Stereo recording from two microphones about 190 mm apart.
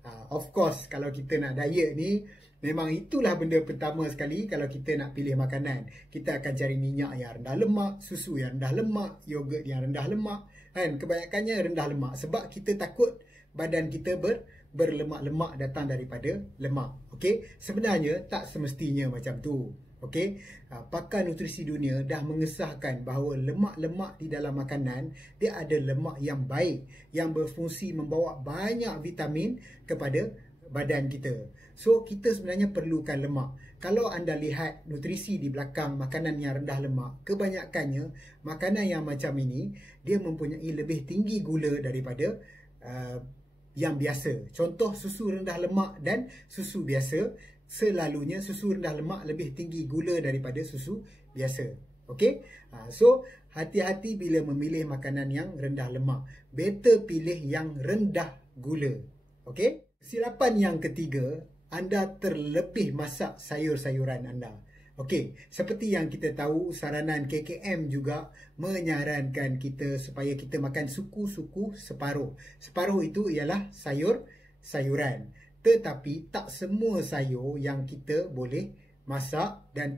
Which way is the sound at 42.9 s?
10° right (ahead or behind).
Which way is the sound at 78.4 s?
5° right (ahead or behind).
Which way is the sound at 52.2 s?
5° right (ahead or behind).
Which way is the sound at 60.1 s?
5° right (ahead or behind).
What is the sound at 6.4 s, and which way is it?
Speech, 5° right (ahead or behind).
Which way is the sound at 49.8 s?
5° right (ahead or behind).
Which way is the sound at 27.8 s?
5° right (ahead or behind).